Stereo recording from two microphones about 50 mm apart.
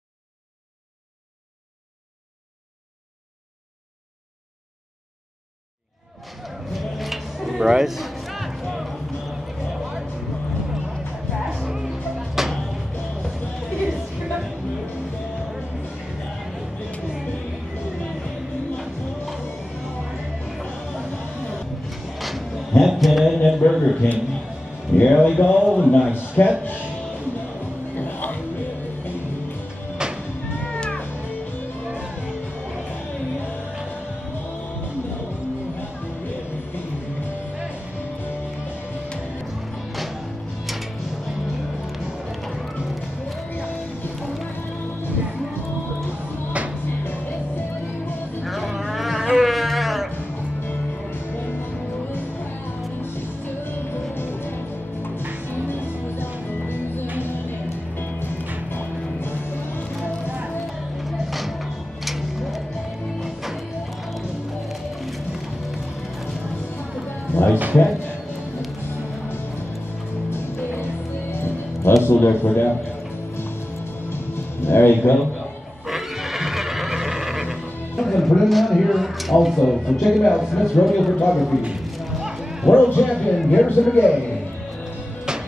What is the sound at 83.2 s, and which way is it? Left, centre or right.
Speech, centre.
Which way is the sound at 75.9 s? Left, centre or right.
Centre.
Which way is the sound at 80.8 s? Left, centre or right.
Left.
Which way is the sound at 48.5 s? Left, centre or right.
Centre.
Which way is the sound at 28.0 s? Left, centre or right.
Left.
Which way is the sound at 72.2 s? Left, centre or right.
Left.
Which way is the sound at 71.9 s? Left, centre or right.
Left.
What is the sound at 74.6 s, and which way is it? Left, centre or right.
A man's voice, left.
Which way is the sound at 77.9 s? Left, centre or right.
Centre.